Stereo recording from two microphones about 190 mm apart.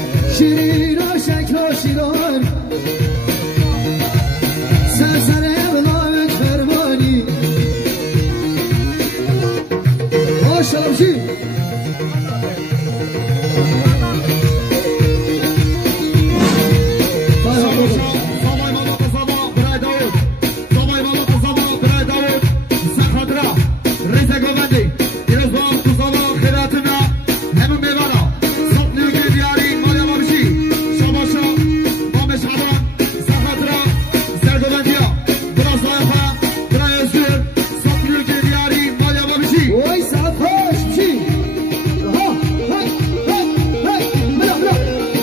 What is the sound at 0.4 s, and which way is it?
Music, 55° left (ahead or behind).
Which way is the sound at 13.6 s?
55° left (ahead or behind).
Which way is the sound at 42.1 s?
50° left (ahead or behind).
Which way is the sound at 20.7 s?
55° left (ahead or behind).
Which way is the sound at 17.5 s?
55° left (ahead or behind).